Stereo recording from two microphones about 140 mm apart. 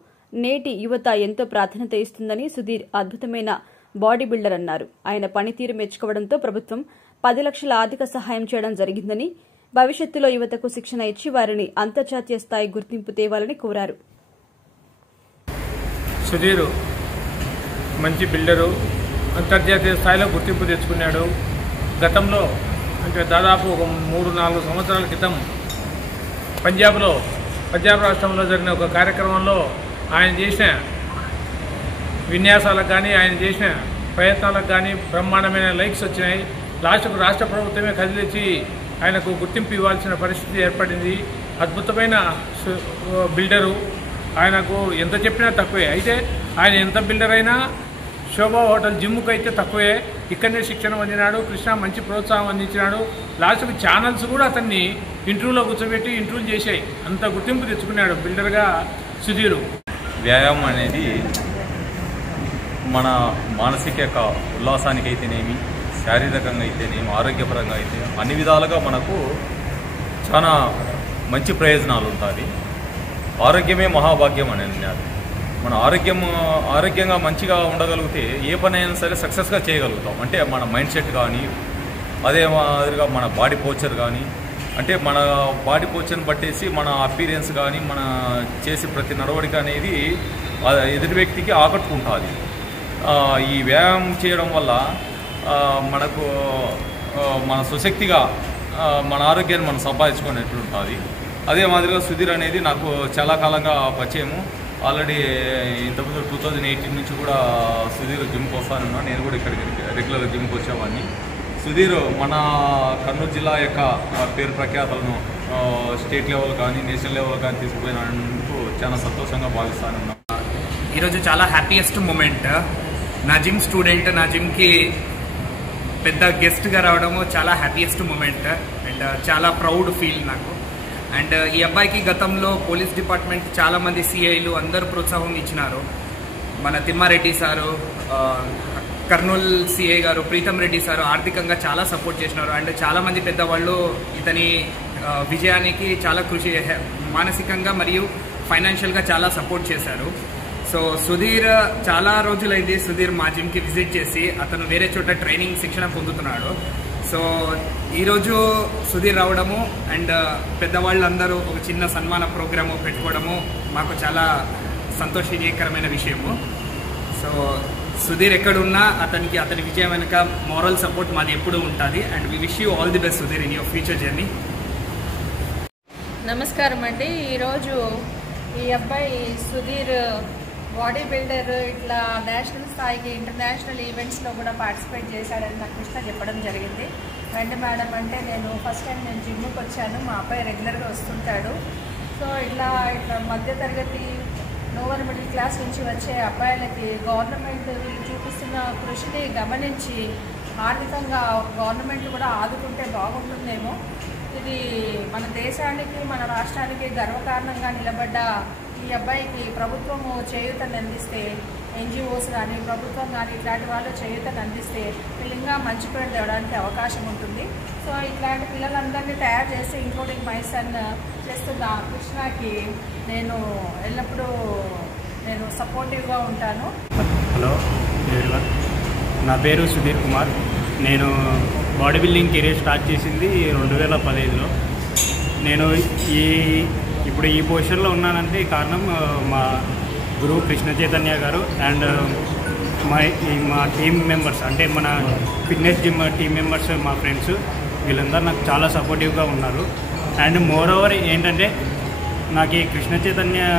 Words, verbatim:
నేటి యువత ఎంతో ప్రాధాన్యత ఇస్తుందని సుధీర్ అద్భుతమైన బాడీ బిల్డర్ అన్నారు. ఆయన పనితీరు మెచ్చుకోవడంతో ప్రభుత్వం పది లక్షల ఆర్థిక సహాయం చేయడం జరిగిందని, భవిష్యత్తులో యువతకు శిక్షణ ఇచ్చి వారిని అంతర్జాతీయ స్థాయి గుర్తింపు తేవాలని కోరారు. సుధీర్ మంచి బిల్డరు, అంతర్జాతీయ స్థాయిలో గుర్తింపు తెచ్చుకున్నాడు. గతంలో అంటే దాదాపు ఒక మూడు నాలుగు సంవత్సరాల క్రితం పంజాబ్లో పంజాబ్ రాష్ట్రంలో జరిగిన ఒక కార్యక్రమంలో ఆయన చేసిన విన్యాసాలకు కానీ ఆయన చేసిన ప్రయత్నాలకు కానీ బ్రహ్మాండమైన లైక్స్ వచ్చినాయి. లాస్ట్కు రాష్ట్ర ప్రభుత్వమే కదిలించి ఆయనకు గుర్తింపు ఇవ్వాల్సిన పరిస్థితి ఏర్పడింది. అద్భుతమైన బిల్డరు, ఆయనకు ఎంత చెప్పినా తక్కువే. అయితే ఆయన ఎంత బిల్డర్ అయినా శోభా హోటల్ జిమ్కు అయితే తక్కువే. ఇక్కడనే శిక్షణ పొందినాడు. కృష్ణ మంచి ప్రోత్సాహం అందించినాడు. లాస్ట్కి ఛానల్స్ కూడా అతన్ని ఇంటర్వ్యూలో కూర్చోబెట్టి ఇంటర్వ్యూ చేశాయి. అంత గుర్తింపు తెచ్చుకున్నాడు బిల్డర్గా సుధీరు. వ్యాయామం అనేది మన మానసిక ఉల్లాసానికి అయితేనేమి, శారీరకంగా అయితేనేమి, ఆరోగ్యపరంగా అయితే అన్ని విధాలుగా మనకు చాలా మంచి ప్రయోజనాలు ఉంటాయి. ఆరోగ్యమే మహాభాగ్యం అనేది మన ఆరోగ్యం ఆరోగ్యంగా మంచిగా ఉండగలిగితే ఏ పని అయినా సరే సక్సెస్గా చేయగలుగుతాం. అంటే మన మైండ్ సెట్ కానీ, అదే మాదిరిగా మన బాడీ పోస్చర్ కానీ, అంటే మన బాడీ పోస్చర్ని బట్టేసి మన అపీరియన్స్ కానీ, మన చేసే ప్రతి నడవడిక అనేది ఎదుటి వ్యక్తికి ఆకట్టుకుంటుంది. ఈ వ్యాయామం చేయడం వల్ల మనకు మన సుశక్తిగా మన ఆరోగ్యాన్ని మనం సంపాదించుకునేట్లు ఉంటుంది. అదే మాదిరిగా సుధీర్ అనేది నాకు చాలా కాలంగా పరిచయము. ఆల్రెడీ ఇంతకుముందు టూ థౌజండ్ ఎయిటీన్ నుంచి కూడా సుధీర్ జిమ్కి వస్తానన్నా. నేను కూడా ఇక్కడికి రెగ్యులర్గా జిమ్కి వచ్చేవాడిని. సుధీర్ మన కర్నూలు జిల్లా యొక్క పేరు ప్రఖ్యాతలను స్టేట్ లెవెల్ కానీ నేషనల్ లెవెల్ కానీ తీసుకుపోయినందుకు చాలా సంతోషంగా భావిస్తానన్నా. ఈరోజు చాలా హ్యాపీయెస్ట్ మూమెంట్. నా జిమ్ స్టూడెంట్ నా జిమ్కి పెద్ద గెస్ట్గా రావడము చాలా హ్యాపీయెస్ట్ మూమెంట్ అండ్ చాలా ప్రౌడ్ ఫీల్ నాకు. అండ్ ఈ అబ్బాయికి గతంలో పోలీస్ డిపార్ట్మెంట్ చాలామంది సిఐలు అందరూ ప్రోత్సాహం ఇచ్చినారు. మన తిమ్మారెడ్డి సారు, కర్నూలు సిఐ గారు ప్రీతం రెడ్డి సారు ఆర్థికంగా చాలా సపోర్ట్ చేసినారు. అండ్ చాలామంది పెద్దవాళ్ళు ఇతని విజయానికి చాలా కృషి, మానసికంగా మరియు ఫైనాన్షియల్గా చాలా సపోర్ట్ చేశారు. సో సుధీర్ చాలా రోజులైంది సుధీర్ మా జిమ్కి విజిట్ చేసి. అతను వేరే చోట ట్రైనింగ్ శిక్షణ పొందుతున్నాడు. సో ఈరోజు సుధీర్ రావడము అండ్ పెద్దవాళ్ళందరూ ఒక చిన్న సన్మాన ప్రోగ్రాము పెట్టుకోవడము మాకు చాలా సంతోషకరమైన విషయము. సో సుధీర్ ఎక్కడున్నా అతనికి అతని విజయం వెనుక మోరల్ సపోర్ట్ మాది ఎప్పుడు ఉంటుంది. And we wish you all the best Sudheer in your future journey. నమస్కారం అండి. ఈరోజు ఈ అబ్బాయి సుధీర్ బాడీ బిల్డర్ ఇట్లా నేషనల్ స్థాయికి ఇంటర్నేషనల్ ఈవెంట్స్లో కూడా పార్టిసిపేట్ చేశాడని నాకు కృష్ణ చెప్పడం జరిగింది. వెంట మేడం అంటే నేను ఫస్ట్ టైం నేను జిమ్కి వచ్చాను, మా అబ్బాయి రెగ్యులర్గా వస్తుంటాడు. సో ఇట్లా ఇట్లా మధ్యతరగతి లోవర్ మిడిల్ క్లాస్ నుంచి వచ్చే అబ్బాయిలకి గవర్నమెంట్ వీళ్ళు చూపిస్తున్న కృషిని గమనించి ఆర్థికంగా గవర్నమెంట్ కూడా ఆదుకుంటే బాగుంటుందేమో. ఇది మన దేశానికి మన రాష్ట్రానికి గర్వకారణంగా నిలబడ్డ ఈ అబ్బాయికి ప్రభుత్వము చేయూతను అందిస్తే, ఎన్జిఓస్ కానీ ప్రభుత్వం కానీ ఇట్లాంటి వాళ్ళు చేయూతను అందిస్తే పిల్లగా మంచి పేరు తేవడానికి అవకాశం ఉంటుంది. సో ఇట్లాంటి పిల్లలందరినీ తయారు చేసి ఇంక్లూడింగ్ మై సన్ చేస్తున్న కృష్ణకి నేను ఎల్లప్పుడూ నేను సపోర్టివ్గా ఉంటాను. హలో ఎవరీవన్, నా పేరు సుధీర్ కుమార్. నేను బాడీ బిల్డింగ్ కెరీర్ స్టార్ట్ చేసింది రెండు వేల పదిహేనులో. నేను ఈ ఇప్పుడు ఈ పొజిషన్లో ఉన్నానంటే కారణం మా గురువు కృష్ణ చైతన్య గారు అండ్ మా మా టీమ్ మెంబర్స్, అంటే మన ఫిట్నెస్ జిమ్ టీమ్ మెంబర్స్, మా ఫ్రెండ్స్ వీళ్ళందరూ నాకు చాలా సపోర్టివ్గా ఉన్నారు. అండ్ మోర్ ఓవర్ ఏంటంటే నాకు ఈ కృష్ణ చైతన్య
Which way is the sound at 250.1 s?
10° left (ahead or behind).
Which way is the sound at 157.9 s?
10° left (ahead or behind).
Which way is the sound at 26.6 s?
10° left (ahead or behind).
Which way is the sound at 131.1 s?
10° left (ahead or behind).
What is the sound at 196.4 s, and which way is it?
A woman's voice, 15° left (ahead or behind).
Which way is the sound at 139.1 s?
10° left (ahead or behind).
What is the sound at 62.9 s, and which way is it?
Speech, 5° left (ahead or behind).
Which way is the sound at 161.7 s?
10° left (ahead or behind).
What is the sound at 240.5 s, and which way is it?
Speech, 10° left (ahead or behind).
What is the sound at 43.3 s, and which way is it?
Speech, 5° left (ahead or behind).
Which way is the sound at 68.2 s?
Centre (ahead or behind).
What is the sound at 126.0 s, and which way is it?
A man's voice, 10° left (ahead or behind).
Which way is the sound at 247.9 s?
10° left (ahead or behind).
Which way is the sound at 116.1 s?
Centre (ahead or behind).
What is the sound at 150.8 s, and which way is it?
Speech, 15° left (ahead or behind).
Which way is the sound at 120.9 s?
10° left (ahead or behind).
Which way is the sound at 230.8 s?
10° left (ahead or behind).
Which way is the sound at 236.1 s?
10° left (ahead or behind).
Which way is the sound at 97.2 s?
5° left (ahead or behind).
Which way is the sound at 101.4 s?
5° left (ahead or behind).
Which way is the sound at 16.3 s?
5° left (ahead or behind).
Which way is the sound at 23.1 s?
5° left (ahead or behind).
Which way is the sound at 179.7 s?
10° left (ahead or behind).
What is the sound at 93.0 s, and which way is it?
Speech, 5° left (ahead or behind).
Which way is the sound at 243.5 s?
10° left (ahead or behind).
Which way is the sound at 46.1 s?
5° left (ahead or behind).